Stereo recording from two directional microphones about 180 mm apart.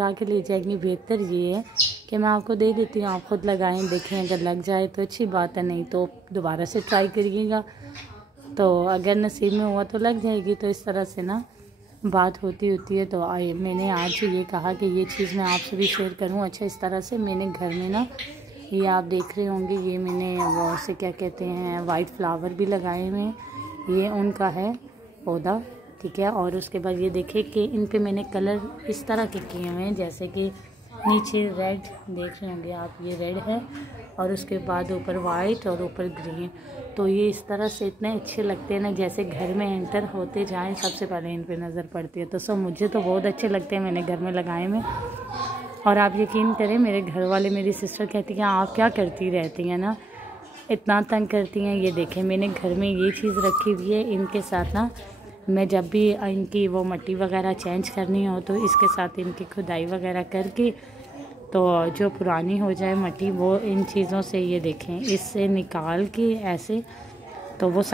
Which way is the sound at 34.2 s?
10° left (ahead or behind).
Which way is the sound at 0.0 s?
25° right (ahead or behind).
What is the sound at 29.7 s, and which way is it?
Speech, 15° left (ahead or behind).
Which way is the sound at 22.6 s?
20° right (ahead or behind).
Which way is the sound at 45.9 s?
10° right (ahead or behind).